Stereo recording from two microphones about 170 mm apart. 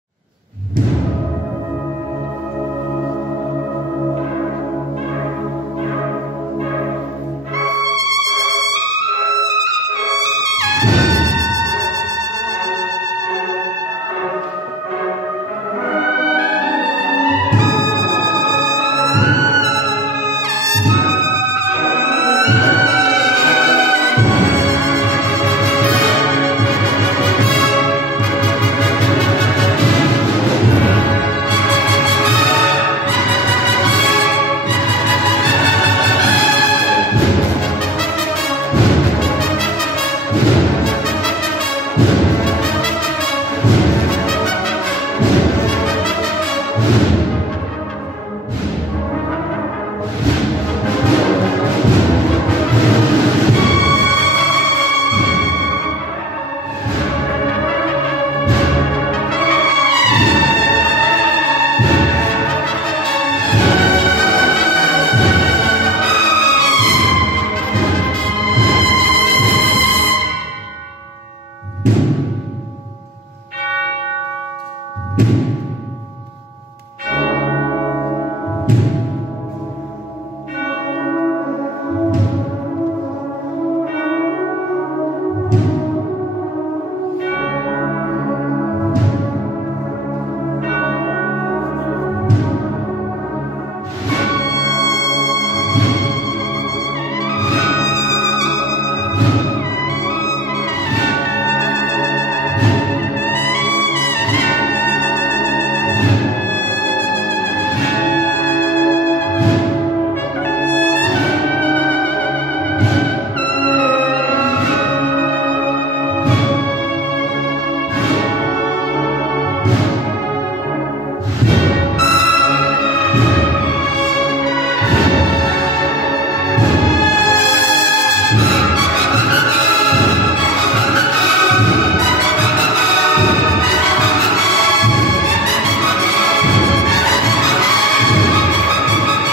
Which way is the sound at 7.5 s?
20° right (ahead or behind).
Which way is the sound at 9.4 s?
20° right (ahead or behind).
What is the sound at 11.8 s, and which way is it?
Music, 20° right (ahead or behind).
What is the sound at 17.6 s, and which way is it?
Music, 20° right (ahead or behind).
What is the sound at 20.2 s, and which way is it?
Music, 20° right (ahead or behind).